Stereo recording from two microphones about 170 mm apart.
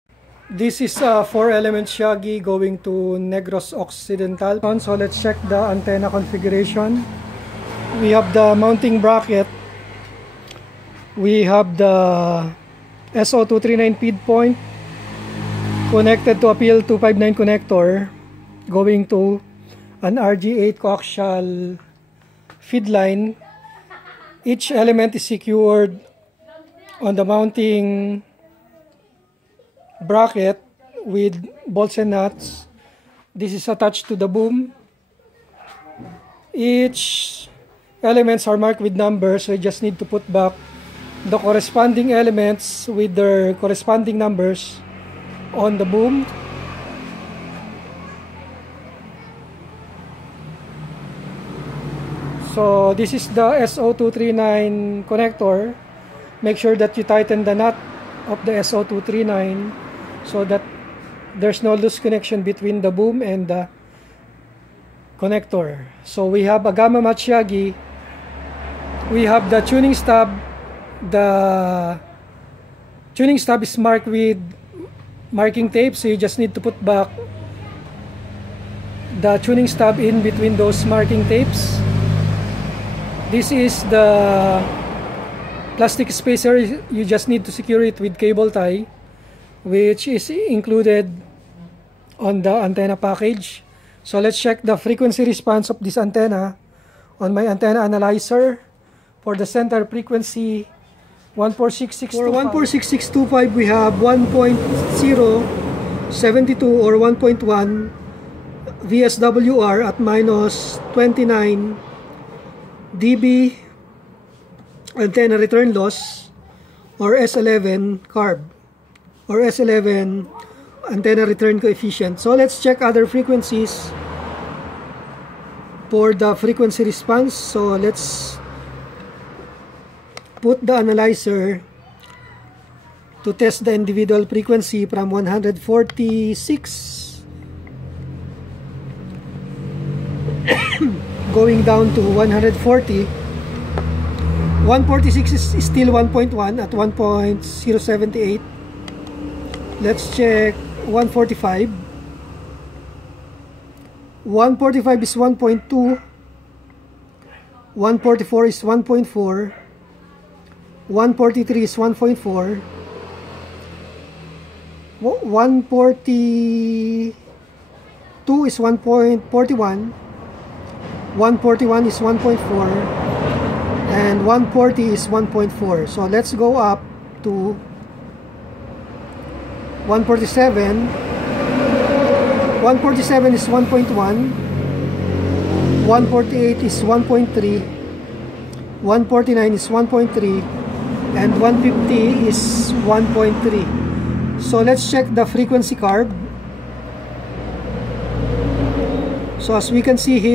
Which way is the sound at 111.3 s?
Centre (ahead or behind).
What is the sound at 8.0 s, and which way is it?
Speech, centre (ahead or behind).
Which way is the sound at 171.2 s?
Centre (ahead or behind).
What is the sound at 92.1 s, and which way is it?
Speech, 5° right (ahead or behind).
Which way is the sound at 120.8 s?
Centre (ahead or behind).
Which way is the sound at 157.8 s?
Centre (ahead or behind).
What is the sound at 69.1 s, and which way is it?
Speech, centre (ahead or behind).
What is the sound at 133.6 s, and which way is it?
Speech, centre (ahead or behind).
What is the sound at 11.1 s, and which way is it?
Speech, 5° left (ahead or behind).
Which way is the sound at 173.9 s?
Centre (ahead or behind).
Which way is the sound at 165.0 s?
Centre (ahead or behind).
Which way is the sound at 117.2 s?
5° left (ahead or behind).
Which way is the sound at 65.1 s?
5° right (ahead or behind).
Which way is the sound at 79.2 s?
Centre (ahead or behind).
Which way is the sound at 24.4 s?
Centre (ahead or behind).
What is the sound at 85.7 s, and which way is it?
Speech, centre (ahead or behind).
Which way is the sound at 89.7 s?
5° right (ahead or behind).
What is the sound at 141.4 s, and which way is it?
Speech, centre (ahead or behind).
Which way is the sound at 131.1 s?
Centre (ahead or behind).